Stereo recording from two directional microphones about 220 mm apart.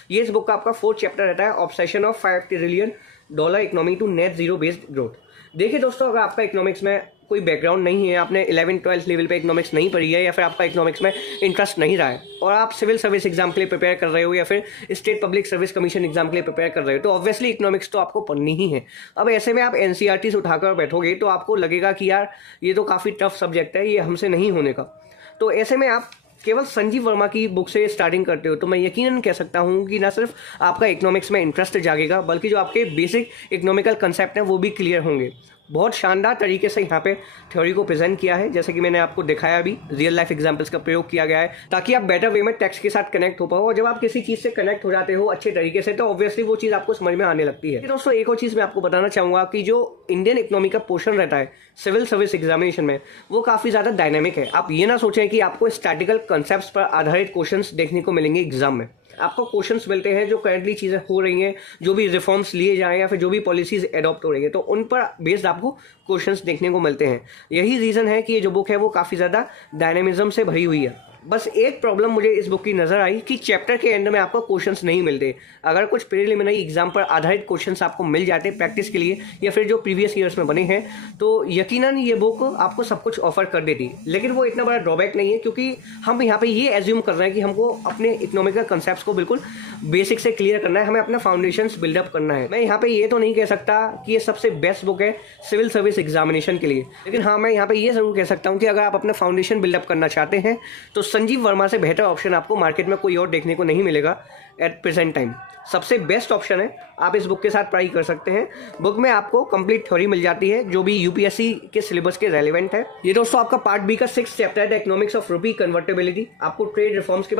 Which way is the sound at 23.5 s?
55° left (ahead or behind).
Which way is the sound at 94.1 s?
55° left (ahead or behind).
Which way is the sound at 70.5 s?
55° left (ahead or behind).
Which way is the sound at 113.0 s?
35° left (ahead or behind).